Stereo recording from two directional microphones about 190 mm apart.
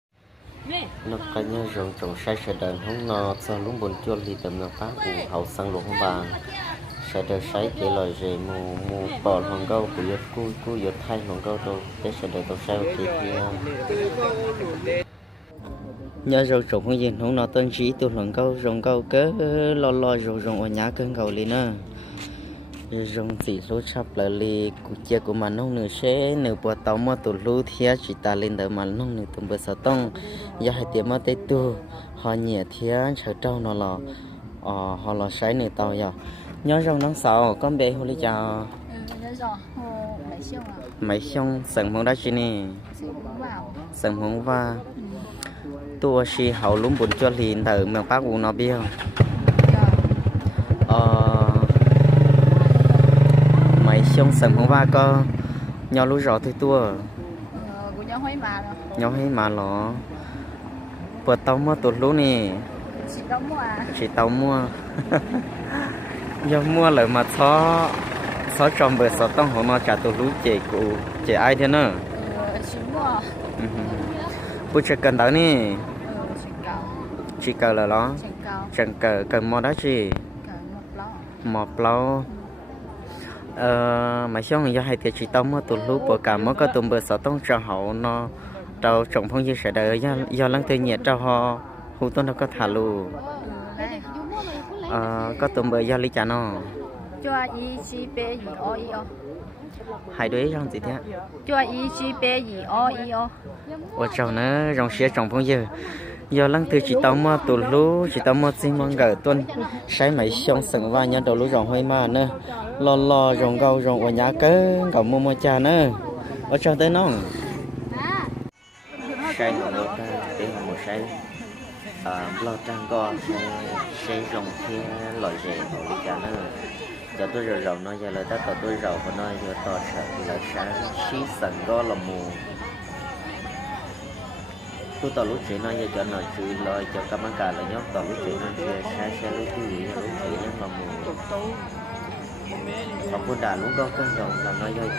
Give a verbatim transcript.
nó cá nhau rồng trồng sai sợi đàn không ngọt sang lúc buồn chuột thì tầm nó phá ủ hậu sang lục vàng sợi đàn sấy cái lời rể mù mù bỏ hoàng câu của giật cu cu giật thay hoàng câu đâu để sợi đàn tàu sao thì nhớ rồng trồng cái gì không nó tân trí từ hoàng câu rồng câu cứ lo lo rồng rồng ở nhà cơn cầu liền nữa rồng chỉ số sắp lại li cụ chia của mình không nửa sẽ nửa bữa tàu mà tụt lú thia chỉ ta lên đời mình không nửa tụm bữa sáu tông giờ hai tiệm mà tết tu họ nhẹ thia chờ trâu nó là ờ họ là sấy nửa tàu giờ nhớ rồng nắng sầu con bé hồ lý chào mấy xong sừng mông đá chi nè sừng mông va tua xì hậu lúng bún cho liền từ miền Bắc của nó biết không ờ trong sầm không va co nhau lú rõ thôi tua nhau hay mà nó bữa tàu mua tụt lú nè chỉ tàu mua do mua lại mà xó xó tròn bờ xó tông họ nó trả tụt lú chị cụ chị ai thế nữa bữa chỉ cần đó nè chỉ cần là đó chẳng cần cần mua đó gì một lâu ờ mà xong do hai tiệt chỉ tông mà tụt lú bữa cả mới có tụm bờ sáu tông trào hậu nó trào trồng phong như sẽ đợi do do lăng tươi nhiệt trào ho hú tôn nó có thả lù ờ có tụm bờ do lý chả nó cho ý chí bé gì o ý o hai đứa rong gì thế cho ý chí bé gì o ý o ở trào nó rong xía trồng phong như do lăng tươi chỉ tông mà tụt lú chỉ tông mà xin mong gửi tuân sai mấy xong sừng va nhá đầu lú rong hơi mà nữa lo lo rồng gâu rồng ở nhà cớ cậu mua mua trà nữa ở trong tới nó cái nó lo ta cái một cái lo trang co xây rồng kia loại rẻ của đi trà nữa cho tôi rồi rồng nó giờ là ta tao tôi rồng và nó giờ to sợ là sáng xí sần go là mù tôi tao lúc chuyện nó giờ cho nó chửi lời cho các bạn cả là nhóc tao lúc chuyện nó kia sai sai lúc thứ gì lúc chuyện nó là mù và cô đàn lúc đó cơn rộng là nó dây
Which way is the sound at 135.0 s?
Centre (ahead or behind).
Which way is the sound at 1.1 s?
Centre (ahead or behind).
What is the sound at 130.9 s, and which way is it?
Speech, centre (ahead or behind).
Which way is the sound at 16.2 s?
30° left (ahead or behind).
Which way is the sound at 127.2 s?
Centre (ahead or behind).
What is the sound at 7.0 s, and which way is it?
Speech, centre (ahead or behind).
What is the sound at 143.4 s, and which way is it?
Speech, centre (ahead or behind).